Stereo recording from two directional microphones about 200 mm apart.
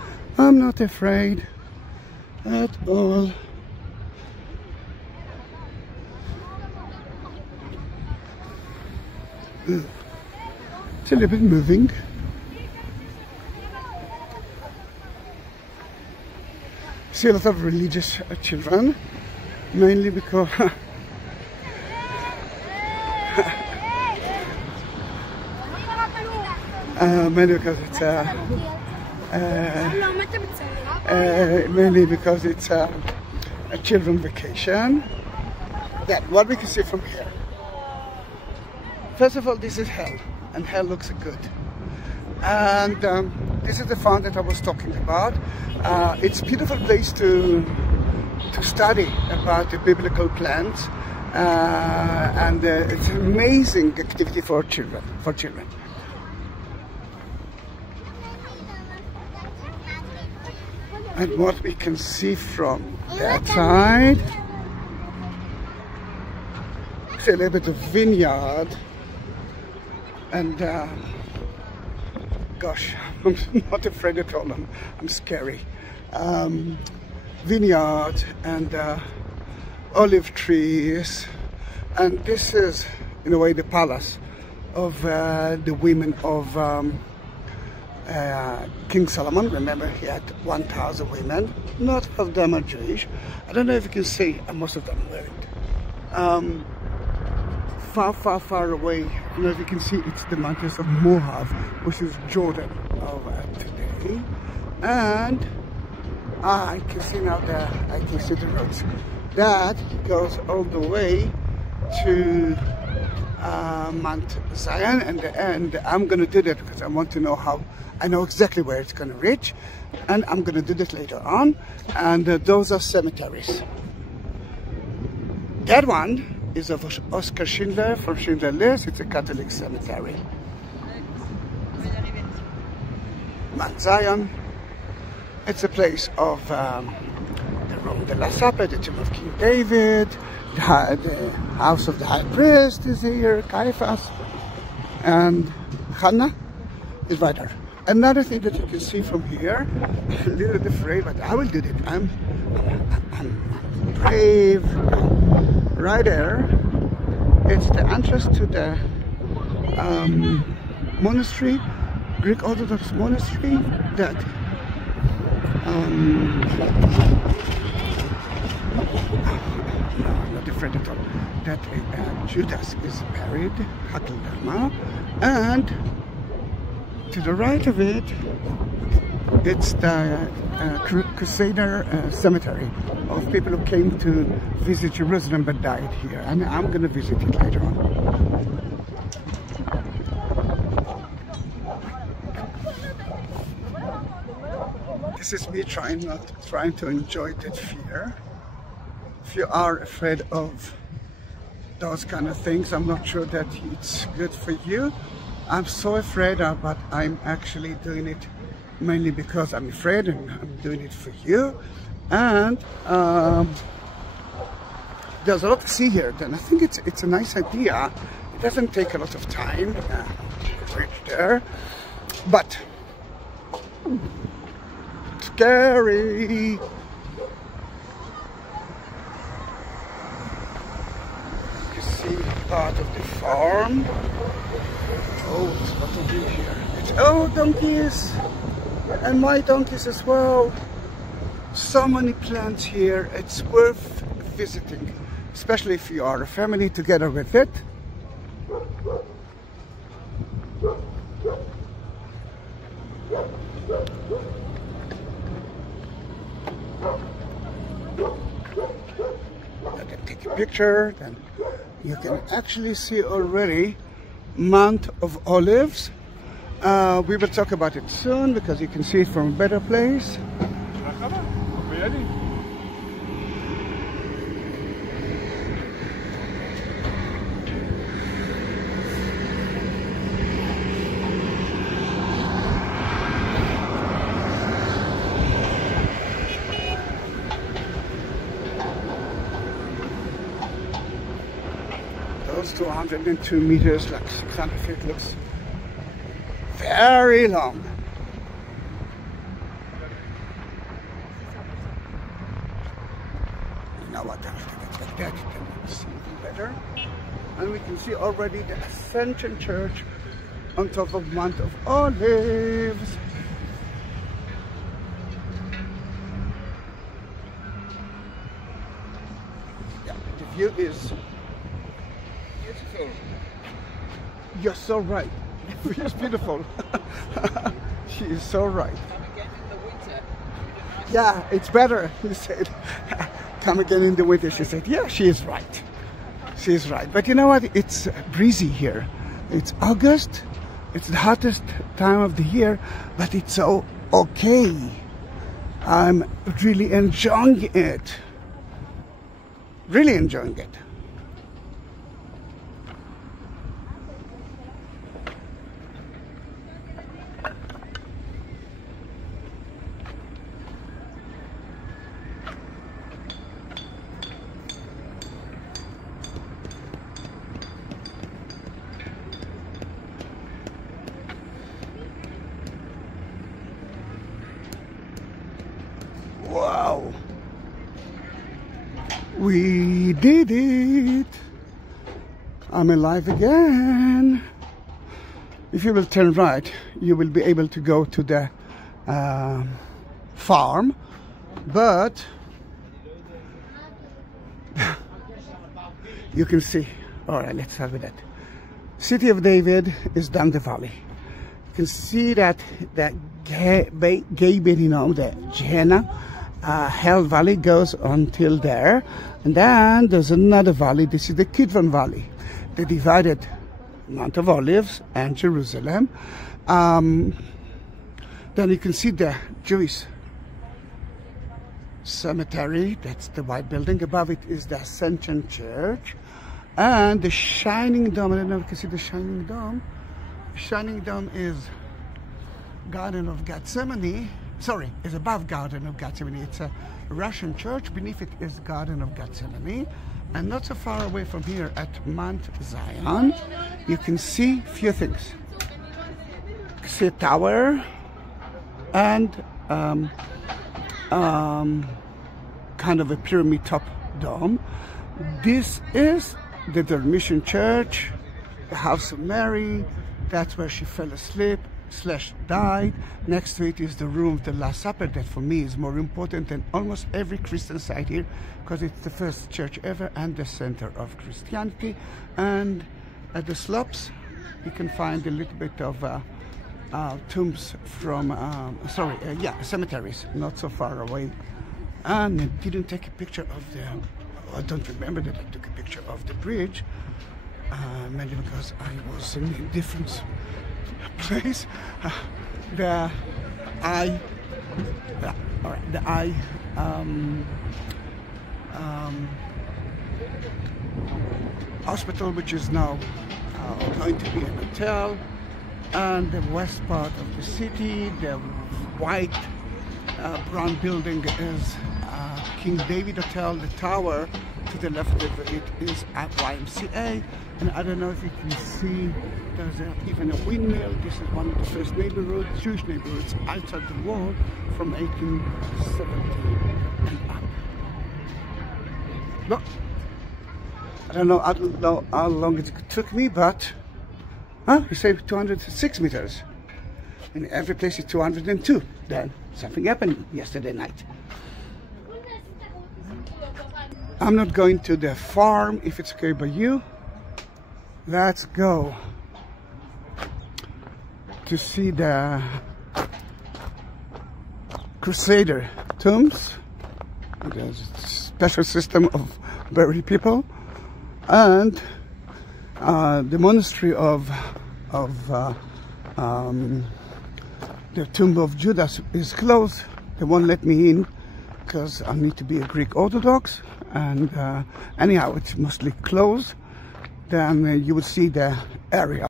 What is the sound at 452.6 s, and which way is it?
A man's voice, 5° right (ahead or behind).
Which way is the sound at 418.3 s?
Centre (ahead or behind).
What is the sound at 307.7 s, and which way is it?
Speech, 10° right (ahead or behind).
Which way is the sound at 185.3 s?
10° left (ahead or behind).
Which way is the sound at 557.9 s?
20° left (ahead or behind).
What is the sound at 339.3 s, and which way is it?
Speech, 15° left (ahead or behind).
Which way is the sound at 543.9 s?
Centre (ahead or behind).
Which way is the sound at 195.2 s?
5° right (ahead or behind).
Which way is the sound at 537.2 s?
Centre (ahead or behind).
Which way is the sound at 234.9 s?
20° left (ahead or behind).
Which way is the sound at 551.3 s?
10° left (ahead or behind).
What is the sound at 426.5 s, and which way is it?
Speech, 10° right (ahead or behind).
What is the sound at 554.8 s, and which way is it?
A man's voice, 15° left (ahead or behind).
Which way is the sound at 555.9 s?
10° left (ahead or behind).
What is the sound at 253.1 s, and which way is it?
Bow-wow, 30° left (ahead or behind).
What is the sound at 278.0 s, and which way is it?
Vehicle, 60° right (ahead or behind).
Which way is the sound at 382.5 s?
20° left (ahead or behind).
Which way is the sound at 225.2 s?
5° left (ahead or behind).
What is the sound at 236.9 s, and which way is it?
Speech, 5° left (ahead or behind).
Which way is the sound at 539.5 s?
10° right (ahead or behind).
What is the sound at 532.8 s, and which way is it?
A man's voice, 10° left (ahead or behind).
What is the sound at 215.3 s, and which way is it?
Speech, 5° right (ahead or behind).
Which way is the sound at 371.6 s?
45° right (ahead or behind).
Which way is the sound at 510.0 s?
Centre (ahead or behind).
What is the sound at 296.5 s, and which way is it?
Speech, 5° left (ahead or behind).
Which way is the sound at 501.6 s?
Centre (ahead or behind).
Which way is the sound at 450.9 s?
5° right (ahead or behind).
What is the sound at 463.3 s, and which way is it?
A woman's voice, 5° right (ahead or behind).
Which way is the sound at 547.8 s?
15° right (ahead or behind).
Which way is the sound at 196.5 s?
5° right (ahead or behind).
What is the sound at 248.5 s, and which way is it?
Bow-wow, 20° left (ahead or behind).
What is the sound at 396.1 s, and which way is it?
Speech, 5° left (ahead or behind).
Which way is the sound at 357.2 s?
10° left (ahead or behind).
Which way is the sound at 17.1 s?
15° left (ahead or behind).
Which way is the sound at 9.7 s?
15° left (ahead or behind).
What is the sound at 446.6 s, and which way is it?
A man's voice, 10° right (ahead or behind).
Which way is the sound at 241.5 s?
Centre (ahead or behind).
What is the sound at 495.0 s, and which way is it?
Speech, 10° right (ahead or behind).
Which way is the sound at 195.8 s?
15° right (ahead or behind).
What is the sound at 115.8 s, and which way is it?
Speech, 5° left (ahead or behind).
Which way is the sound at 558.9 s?
20° left (ahead or behind).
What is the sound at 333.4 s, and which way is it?
Speech, 20° right (ahead or behind).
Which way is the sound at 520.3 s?
5° right (ahead or behind).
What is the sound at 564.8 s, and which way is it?
Speech, 15° left (ahead or behind).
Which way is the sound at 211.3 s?
Centre (ahead or behind).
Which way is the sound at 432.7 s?
5° left (ahead or behind).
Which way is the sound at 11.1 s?
10° left (ahead or behind).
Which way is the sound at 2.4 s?
20° left (ahead or behind).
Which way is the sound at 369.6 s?
40° right (ahead or behind).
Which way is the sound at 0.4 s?
15° left (ahead or behind).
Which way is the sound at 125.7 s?
Centre (ahead or behind).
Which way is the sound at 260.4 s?
5° left (ahead or behind).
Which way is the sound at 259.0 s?
25° left (ahead or behind).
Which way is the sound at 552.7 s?
5° right (ahead or behind).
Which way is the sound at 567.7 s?
20° left (ahead or behind).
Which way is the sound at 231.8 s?
Centre (ahead or behind).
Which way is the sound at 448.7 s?
5° right (ahead or behind).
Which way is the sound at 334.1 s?
10° right (ahead or behind).